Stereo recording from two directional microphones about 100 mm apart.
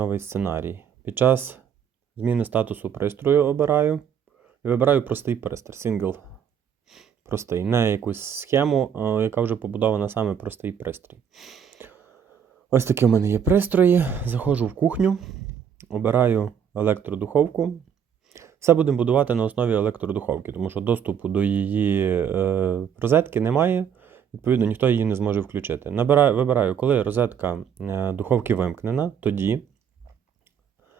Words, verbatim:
Новий сценарій. Під час зміни статусу пристрою обираю і вибираю простий пристрій, сингл. Простий, не якусь схему, яка вже побудована саме простий пристрій. Ось такі у мене є пристрої. Заходжу в кухню, обираю електродуховку. Все будемо будувати на основі електродуховки, тому що доступу до її е, розетки немає. Відповідно, ніхто її не зможе включити. Набираю, вибираю, коли розетка е, духовки вимкнена, тоді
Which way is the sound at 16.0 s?
20° right (ahead or behind).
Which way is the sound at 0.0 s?
20° right (ahead or behind).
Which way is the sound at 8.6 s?
5° right (ahead or behind).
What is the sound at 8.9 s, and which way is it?
Speech, 25° right (ahead or behind).